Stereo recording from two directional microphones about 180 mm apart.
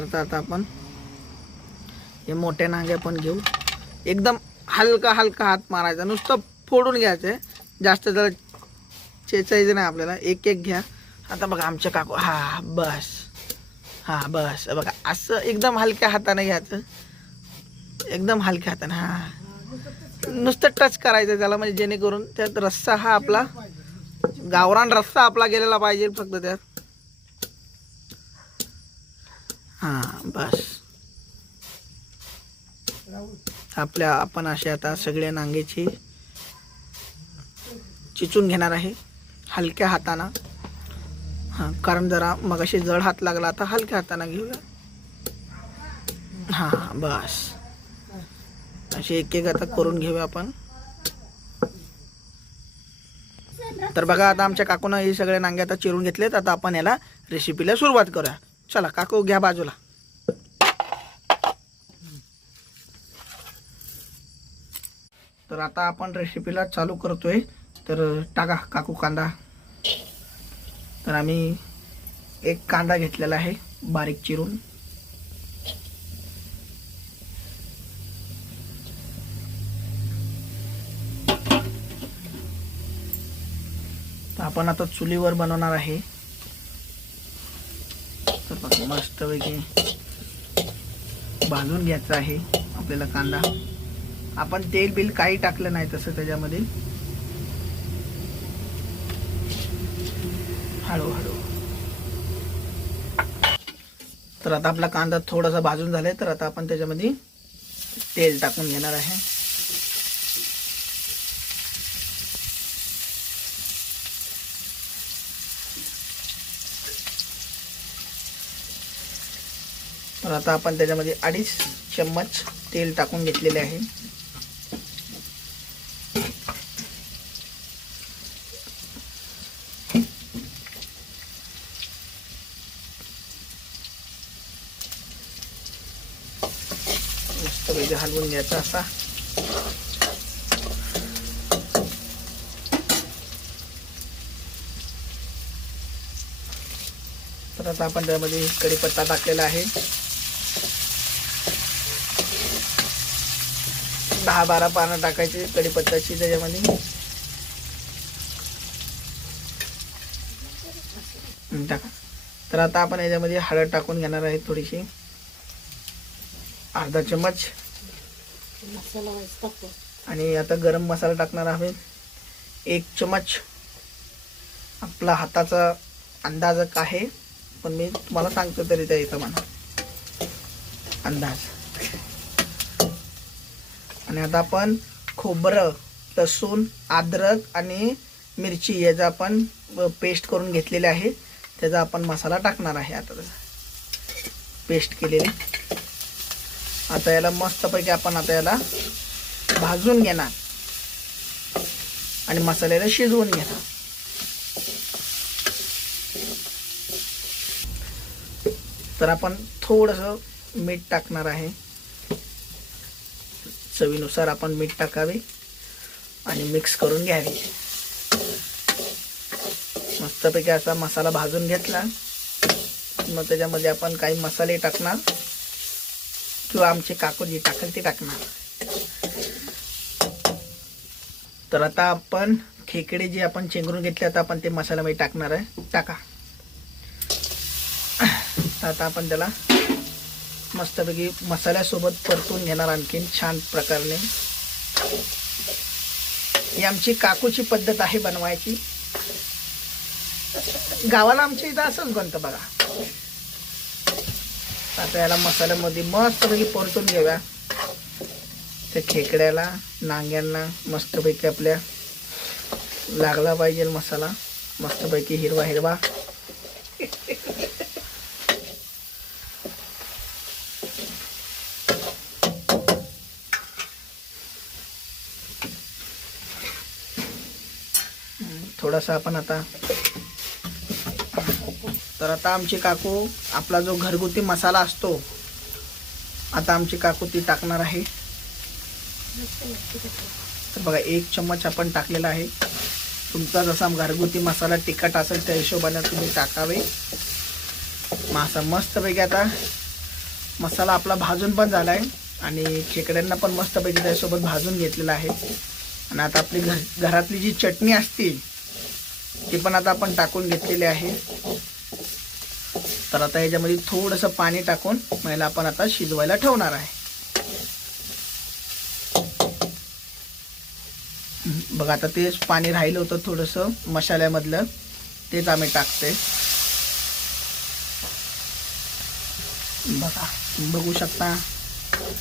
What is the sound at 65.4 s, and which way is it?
Speech, 10° right (ahead or behind).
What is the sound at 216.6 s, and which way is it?
Speech, 5° right (ahead or behind).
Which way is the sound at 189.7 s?
5° right (ahead or behind).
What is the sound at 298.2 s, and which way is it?
Speech, centre (ahead or behind).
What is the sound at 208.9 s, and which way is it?
Speech, 5° right (ahead or behind).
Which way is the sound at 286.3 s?
5° right (ahead or behind).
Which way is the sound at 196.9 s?
Centre (ahead or behind).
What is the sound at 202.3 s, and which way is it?
Speech, centre (ahead or behind).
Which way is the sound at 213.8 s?
5° right (ahead or behind).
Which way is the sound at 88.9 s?
10° right (ahead or behind).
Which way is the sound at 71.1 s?
10° right (ahead or behind).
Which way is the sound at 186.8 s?
5° right (ahead or behind).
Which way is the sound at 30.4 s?
10° right (ahead or behind).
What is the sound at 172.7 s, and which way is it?
Speech, 10° right (ahead or behind).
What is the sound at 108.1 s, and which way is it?
Speech, 5° right (ahead or behind).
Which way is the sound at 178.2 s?
5° right (ahead or behind).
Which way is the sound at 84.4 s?
Centre (ahead or behind).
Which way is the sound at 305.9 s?
10° right (ahead or behind).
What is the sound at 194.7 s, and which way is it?
Speech, 5° right (ahead or behind).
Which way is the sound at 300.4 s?
Centre (ahead or behind).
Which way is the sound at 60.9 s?
25° right (ahead or behind).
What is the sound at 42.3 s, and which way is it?
Speech, 5° left (ahead or behind).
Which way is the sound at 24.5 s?
5° right (ahead or behind).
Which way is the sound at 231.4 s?
5° right (ahead or behind).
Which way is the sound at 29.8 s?
5° right (ahead or behind).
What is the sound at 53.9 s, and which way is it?
Speech, 5° right (ahead or behind).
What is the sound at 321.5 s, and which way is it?
Speech, 5° right (ahead or behind).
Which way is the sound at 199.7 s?
Centre (ahead or behind).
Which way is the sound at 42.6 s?
10° right (ahead or behind).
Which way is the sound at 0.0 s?
5° right (ahead or behind).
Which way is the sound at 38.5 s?
10° right (ahead or behind).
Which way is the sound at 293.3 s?
Centre (ahead or behind).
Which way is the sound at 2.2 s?
Centre (ahead or behind).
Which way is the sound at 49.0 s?
10° right (ahead or behind).